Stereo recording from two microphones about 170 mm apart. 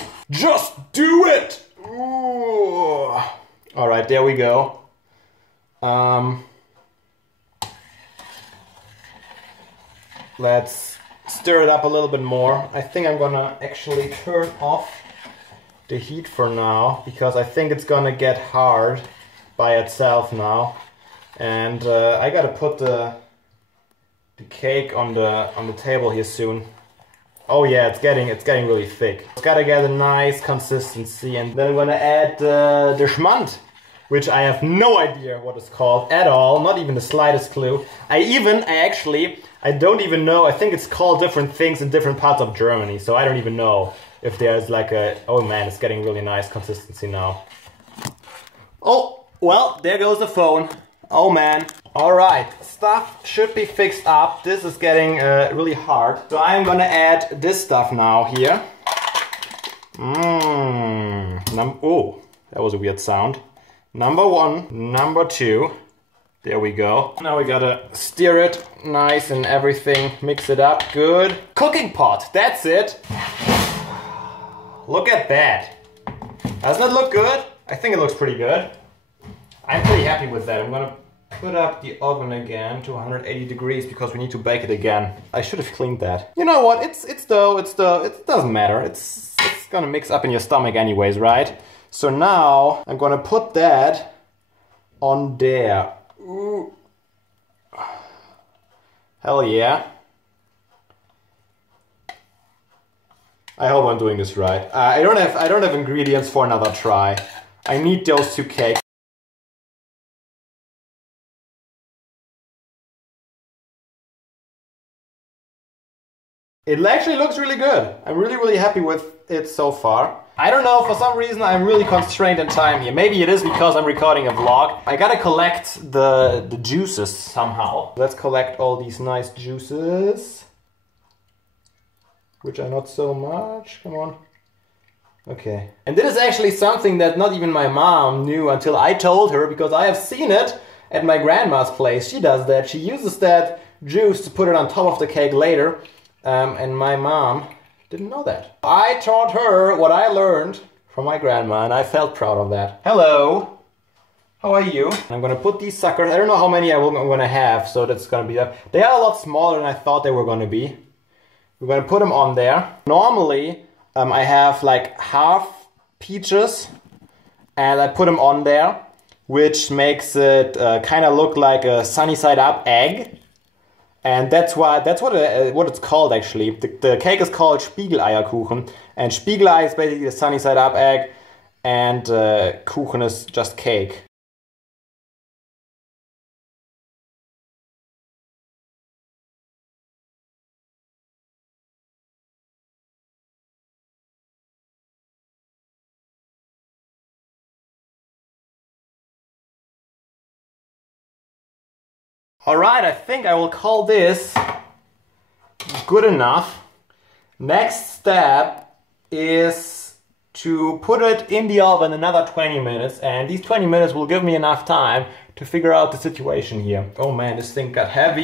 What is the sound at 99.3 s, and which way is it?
Speech, 30° right (ahead or behind).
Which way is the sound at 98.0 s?
30° right (ahead or behind).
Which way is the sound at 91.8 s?
30° right (ahead or behind).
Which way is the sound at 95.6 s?
40° right (ahead or behind).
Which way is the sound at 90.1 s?
40° right (ahead or behind).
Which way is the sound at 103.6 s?
25° right (ahead or behind).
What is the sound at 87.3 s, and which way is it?
Speech, 30° right (ahead or behind).